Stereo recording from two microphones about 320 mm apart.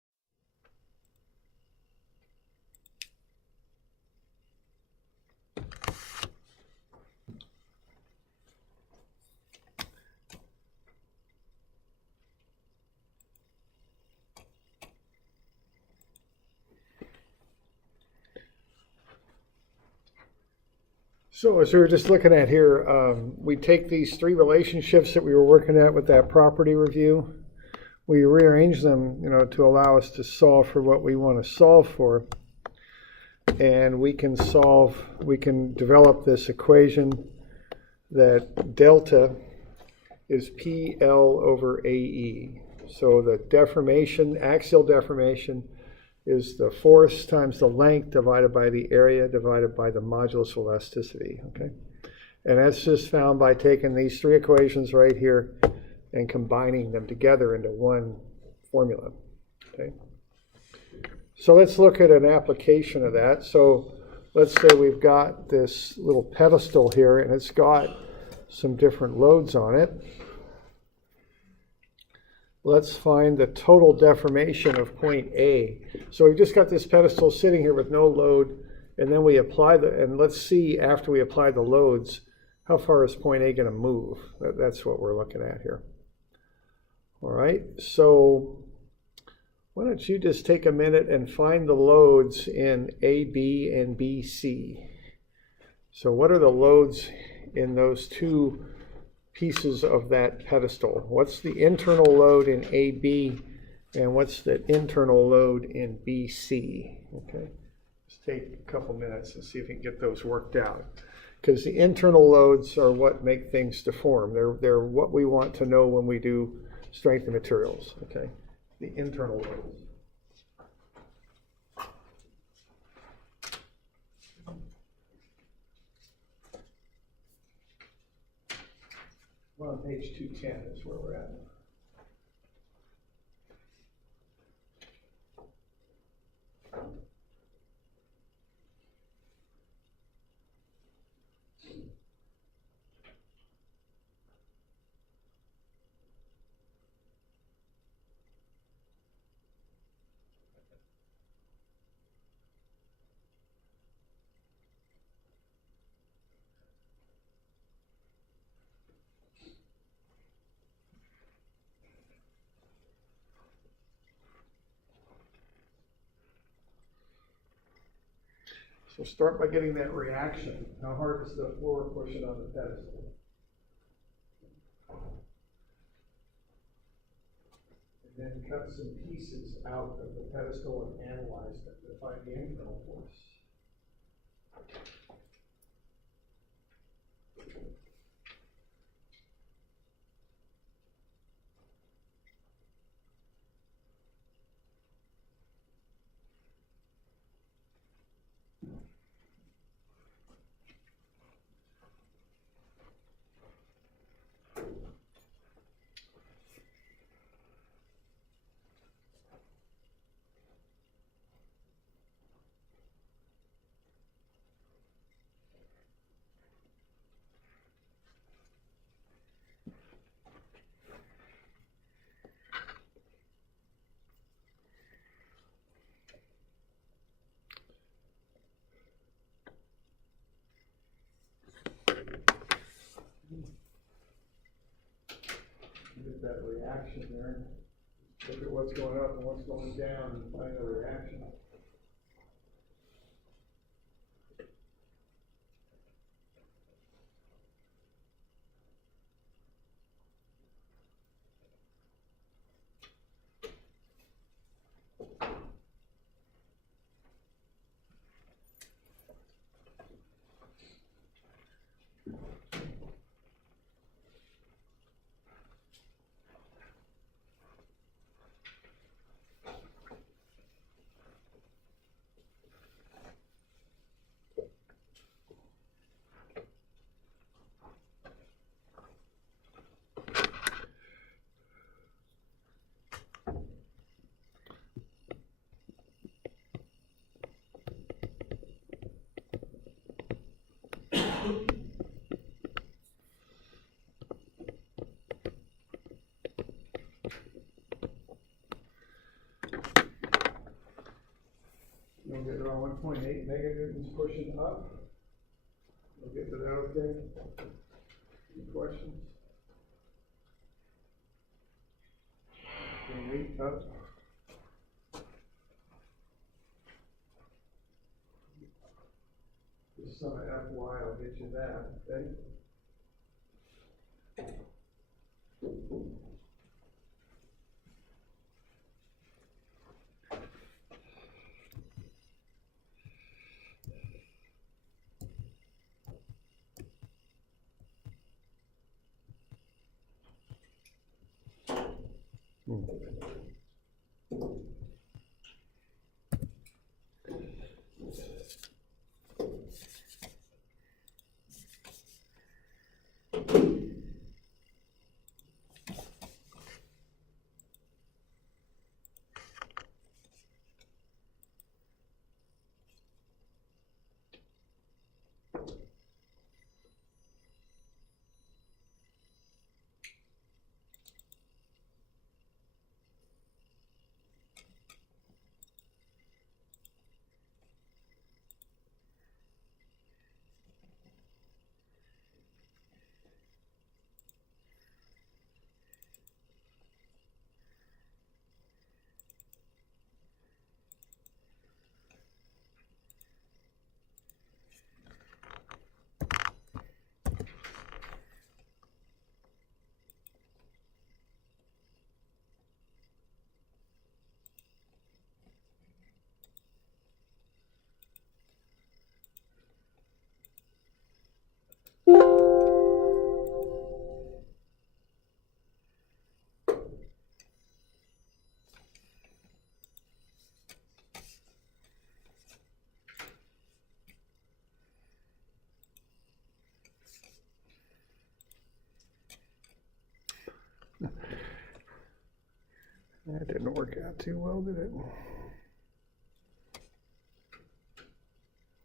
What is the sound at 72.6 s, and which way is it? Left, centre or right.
Speech, right.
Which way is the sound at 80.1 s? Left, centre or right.
Right.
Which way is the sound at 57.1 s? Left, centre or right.
Right.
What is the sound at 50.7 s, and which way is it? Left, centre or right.
Speech, right.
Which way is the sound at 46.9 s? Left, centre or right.
Right.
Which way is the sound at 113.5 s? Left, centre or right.
Right.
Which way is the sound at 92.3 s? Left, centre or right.
Right.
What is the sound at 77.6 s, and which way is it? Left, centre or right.
Speech, right.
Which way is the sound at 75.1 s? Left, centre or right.
Right.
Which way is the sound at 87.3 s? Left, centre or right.
Right.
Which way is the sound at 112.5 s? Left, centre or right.
Right.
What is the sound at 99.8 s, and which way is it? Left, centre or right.
Speech, right.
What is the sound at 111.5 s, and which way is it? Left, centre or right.
Speech, right.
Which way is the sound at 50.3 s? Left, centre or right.
Right.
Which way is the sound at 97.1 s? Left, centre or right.
Right.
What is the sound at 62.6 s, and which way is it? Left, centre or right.
Speech, right.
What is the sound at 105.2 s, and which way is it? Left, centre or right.
Speech, right.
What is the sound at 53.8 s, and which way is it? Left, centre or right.
Speech, right.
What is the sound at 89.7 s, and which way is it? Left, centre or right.
Speech, right.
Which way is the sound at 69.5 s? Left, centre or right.
Right.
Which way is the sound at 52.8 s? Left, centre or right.
Right.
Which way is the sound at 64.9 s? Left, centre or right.
Right.